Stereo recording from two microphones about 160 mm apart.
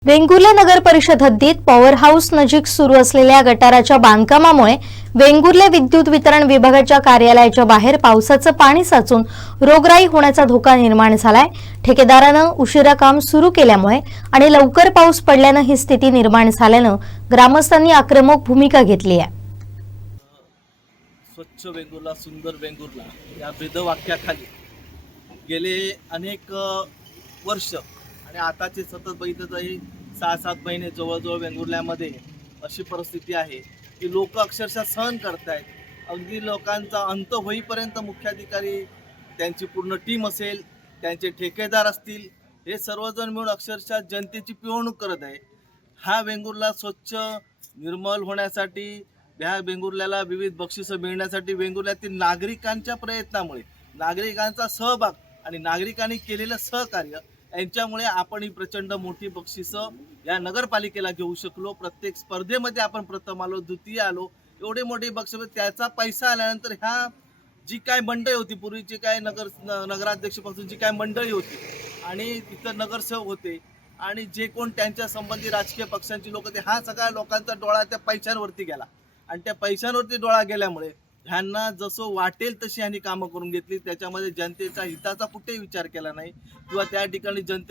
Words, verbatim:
वेंगुर्ला नगर परिषद हद्दीत power house नजीक सुरू असलेल्या गटाराच्या बांधकामामुळे वेंगुर्ला विद्युत वितरण विभागाच्या कार्यालयाच्या बाहेर पावसाचं पाणी साचून रोगराई होण्याचा धोका निर्माण झालाय। ठेकेदारानं उशिरा काम सुरू केल्यामुळे आणि लवकर पाऊस पडल्यानं ही स्थिती निर्माण झाल्यानं ग्रामस्थांनी आक्रमक भूमिका घेतली आहे। स्वच्छ वेंगुर्ला सुंदर वेंगुर्ला या ब्रीदवाक्याखाली गेले अनेक वर्ष आणि आताचे सतत बघितलं तरी सहा सात महिने जवळजवळ वेंगुर्ल्यामध्ये अशी परिस्थिती आहे की लोक अक्षरशः सहन करतायत। अगदी लोकांचा अंत होईपर्यंत मुख्याधिकारी, त्यांची पूर्ण टीम असेल, त्यांचे ठेकेदार असतील, हे सर्वजण मिळून अक्षरशः जनतेची पिळवणूक करत आहे। हा वेंगुर्ला स्वच्छ निर्मल होण्यासाठी, ह्या वेंगुर्ल्याला विविध बक्षिसं मिळण्यासाठी वेंगुर्ल्यातील नागरिकांच्या प्रयत्नामुळे, नागरिकांचा सहभाग आणि नागरिकांनी केलेलं सहकार्य यांच्यामुळे आपण ही प्रचंड मोठी बक्षिसं या नगरपालिकेला घेऊ शकलो। प्रत्येक स्पर्धेमध्ये आपण प्रथम आलो, द्वितीय आलो, एवढे मोठे बक्षीस। त्याचा पैसा आल्यानंतर ह्या जी काय मंडळी होती, पूर्वीची काय नगर नगराध्यक्षपासून जी काय मंडळी होती आणि तिथं नगरसेवक होते आणि जे कोण त्यांच्या संबंधी राजकीय पक्षांची लोक होते, हा सगळ्या लोकांचा डोळा त्या पैशांवरती गेला आणि त्या पैशांवरती डोळा गेल्यामुळे ह्यांना जसं वाटेल तशी ह्यांनी कामं करून घेतली। त्याच्यामध्ये जनतेचा हिताचा कुठेही विचार केला नाही किंवा त्या ठिकाणी जनते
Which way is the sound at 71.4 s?
80° left.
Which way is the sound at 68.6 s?
10° left (ahead or behind).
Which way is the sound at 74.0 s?
10° left (ahead or behind).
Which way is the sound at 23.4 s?
10° left (ahead or behind).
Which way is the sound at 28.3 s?
10° left (ahead or behind).